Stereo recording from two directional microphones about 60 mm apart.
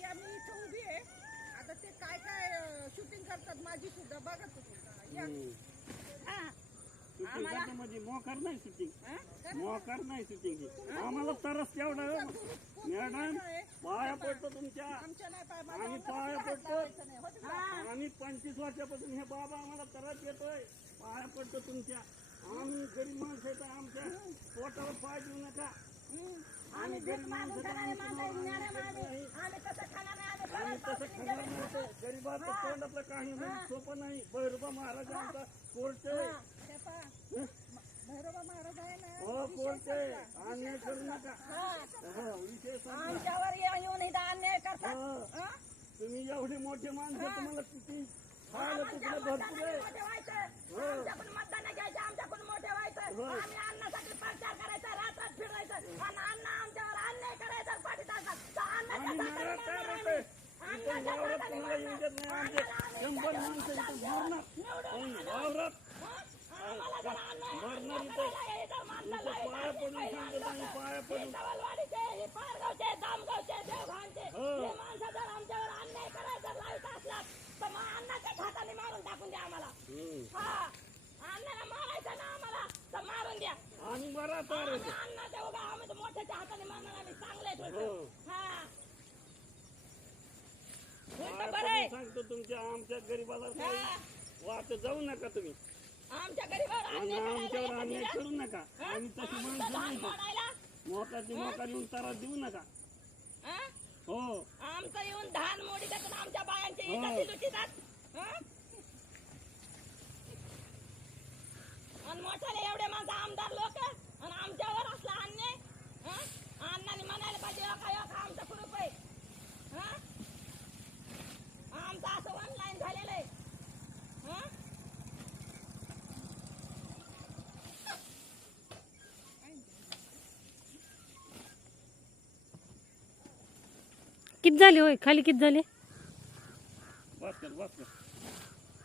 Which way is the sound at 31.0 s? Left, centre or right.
Right.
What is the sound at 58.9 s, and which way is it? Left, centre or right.
Speech, right.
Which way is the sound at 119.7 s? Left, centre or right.
Right.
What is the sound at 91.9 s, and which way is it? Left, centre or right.
Speech, centre.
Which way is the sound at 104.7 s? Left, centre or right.
Centre.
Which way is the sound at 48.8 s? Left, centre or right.
Right.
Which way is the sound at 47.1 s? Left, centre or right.
Right.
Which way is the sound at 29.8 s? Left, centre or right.
Right.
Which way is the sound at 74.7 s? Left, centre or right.
Right.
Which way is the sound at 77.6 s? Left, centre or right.
Right.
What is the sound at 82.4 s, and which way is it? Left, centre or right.
Chicken, centre.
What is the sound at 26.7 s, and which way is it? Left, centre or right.
Speech, right.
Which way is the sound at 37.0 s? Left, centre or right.
Right.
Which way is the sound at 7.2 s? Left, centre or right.
Right.